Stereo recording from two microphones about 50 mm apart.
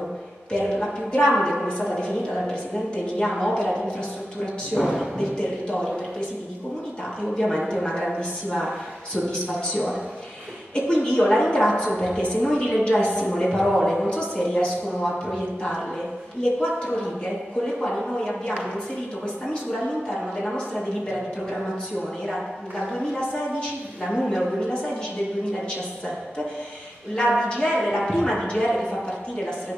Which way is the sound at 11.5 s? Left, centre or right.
Centre.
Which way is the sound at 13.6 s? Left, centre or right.
Centre.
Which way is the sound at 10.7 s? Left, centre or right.
Centre.